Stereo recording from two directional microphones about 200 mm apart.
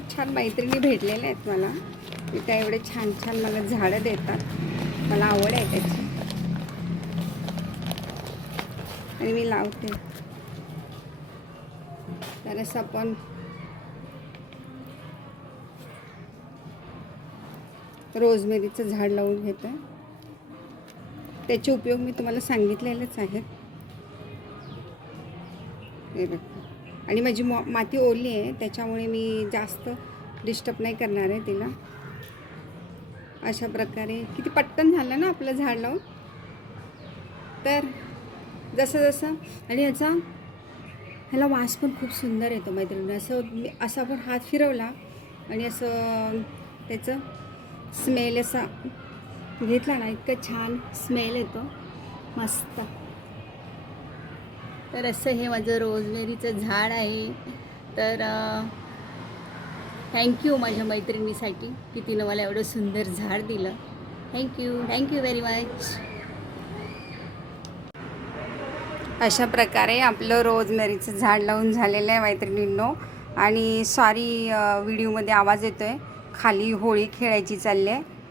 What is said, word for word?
छान मैत्रिणी भेटलेल्या आहेत मला, की त्या एवढे छान छान मला झाडं देतात, मला आवड आहे त्याची आणि मी लावते. तर असं आपण रोजमेरीचं झाड लावून घेतो आहे. त्याचे उपयोग मी तुम्हाला सांगितलेलेच आहेत. हे बघा, आणि माझी माती ओली आहे त्याच्यामुळे मी जास्त डिस्टर्ब नाही करणार आहे तिला. अशा प्रकारे किती पटकन झालं ना आपलं झाड लावून. तर जसं जसं आणि ह्याचा ह्याला वास पण खूप सुंदर येतो मैत्रिणी. असं असं आपण हात फिरवला आणि असं त्याचं स्मेल असा घेतला ना, इतकं छान स्मेल येतो मस्त. तर असं हे माझं रोजमेरीचं झाड आहे. तर थँक्यू माझ्या मैत्रिणीसाठी की तिनं मला एवढं सुंदर झाड दिलं. Thank you thank you very much. अशा प्रकारे आपलं रोजमेरीचं झाड लावून झालेलं आहे मैत्रिणींनो. आणि सॉरी व्हिडिओमध्ये आवाज येतो आहे, खाली होळी खेळायची चालली आहे.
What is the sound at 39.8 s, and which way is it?
A woman's voice, 45° left (ahead or behind).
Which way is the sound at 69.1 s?
Centre (ahead or behind).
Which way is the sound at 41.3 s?
45° left (ahead or behind).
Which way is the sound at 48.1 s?
40° left (ahead or behind).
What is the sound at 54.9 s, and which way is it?
A woman's voice, 20° left (ahead or behind).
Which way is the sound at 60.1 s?
20° left (ahead or behind).